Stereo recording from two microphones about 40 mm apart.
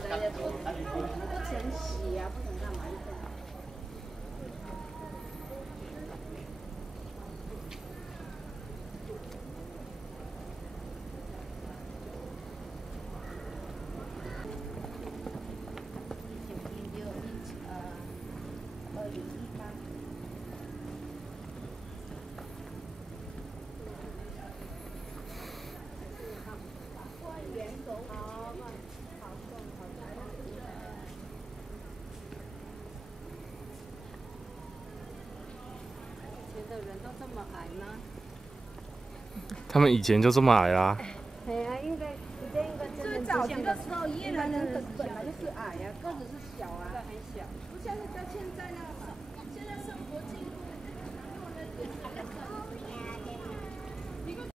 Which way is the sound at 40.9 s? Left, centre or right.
Centre.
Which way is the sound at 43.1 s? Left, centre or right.
Left.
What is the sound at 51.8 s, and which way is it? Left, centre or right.
Vehicle, left.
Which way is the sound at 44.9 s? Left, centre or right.
Centre.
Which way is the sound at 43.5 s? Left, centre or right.
Centre.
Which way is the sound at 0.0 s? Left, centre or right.
Centre.